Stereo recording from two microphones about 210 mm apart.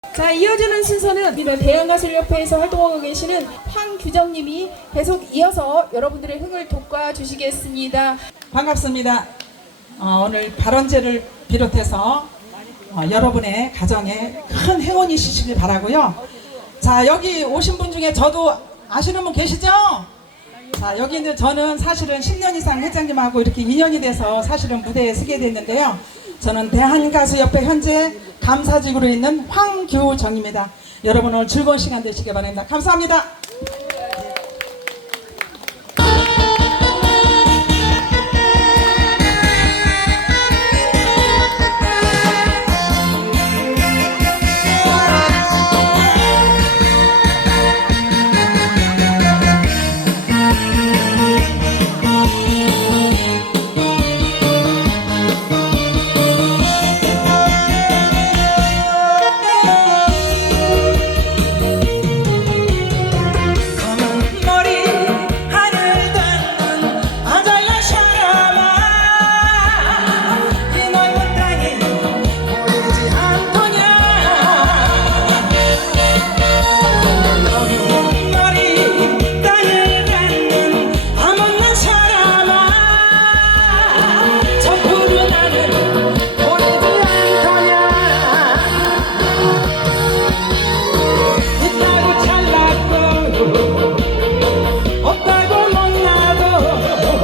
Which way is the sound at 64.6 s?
Centre (ahead or behind).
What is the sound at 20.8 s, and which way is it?
Speech, 25° left (ahead or behind).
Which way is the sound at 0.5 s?
20° left (ahead or behind).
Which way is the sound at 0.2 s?
35° left (ahead or behind).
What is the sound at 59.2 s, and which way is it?
Music, 30° left (ahead or behind).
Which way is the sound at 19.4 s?
25° left (ahead or behind).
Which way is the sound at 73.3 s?
25° right (ahead or behind).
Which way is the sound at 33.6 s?
40° right (ahead or behind).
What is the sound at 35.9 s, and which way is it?
Music, 25° left (ahead or behind).